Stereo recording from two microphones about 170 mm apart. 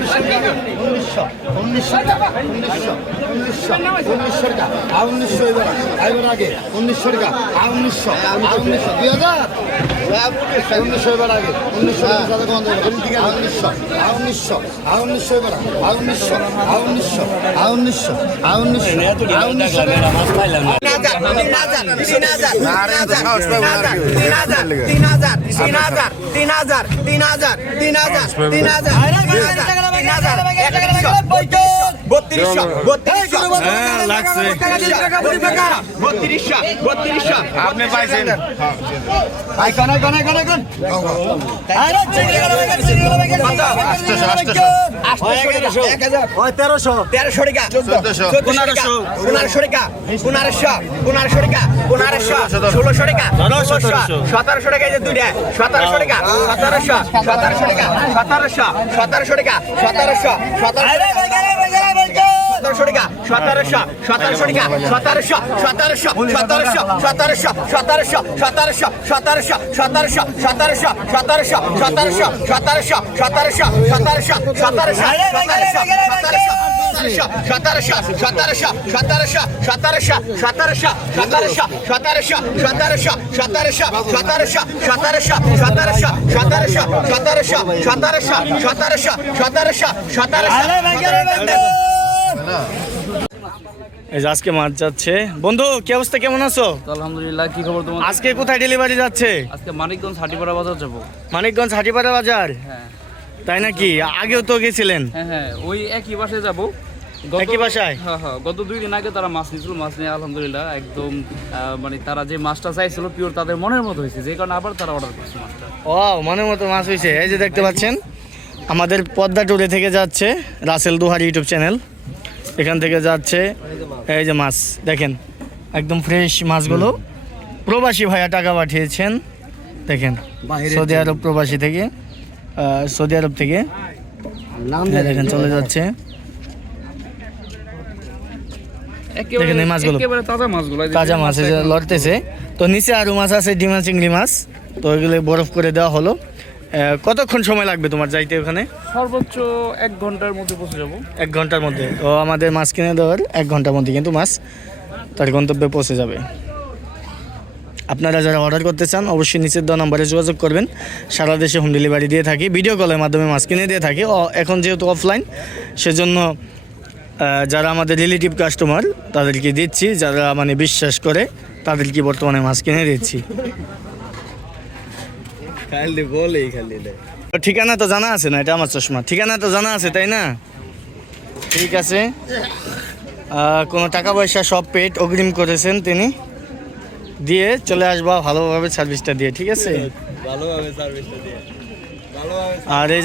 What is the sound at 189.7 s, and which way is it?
Speech, 85° left.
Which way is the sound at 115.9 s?
5° left (ahead or behind).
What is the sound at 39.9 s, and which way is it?
A man's voice, 25° right (ahead or behind).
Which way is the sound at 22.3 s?
20° left (ahead or behind).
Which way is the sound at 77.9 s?
25° left (ahead or behind).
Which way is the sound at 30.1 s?
20° left (ahead or behind).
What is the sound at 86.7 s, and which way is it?
Speech, 15° left (ahead or behind).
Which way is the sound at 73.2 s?
15° left (ahead or behind).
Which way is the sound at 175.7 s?
90° left.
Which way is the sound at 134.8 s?
10° right (ahead or behind).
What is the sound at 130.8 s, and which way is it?
A man's voice, centre (ahead or behind).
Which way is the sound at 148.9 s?
30° left (ahead or behind).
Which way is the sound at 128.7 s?
5° right (ahead or behind).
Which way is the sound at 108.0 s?
35° left (ahead or behind).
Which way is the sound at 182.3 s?
90° left.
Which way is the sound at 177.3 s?
Centre (ahead or behind).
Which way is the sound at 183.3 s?
10° left (ahead or behind).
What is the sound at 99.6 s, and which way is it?
Speech, 35° left (ahead or behind).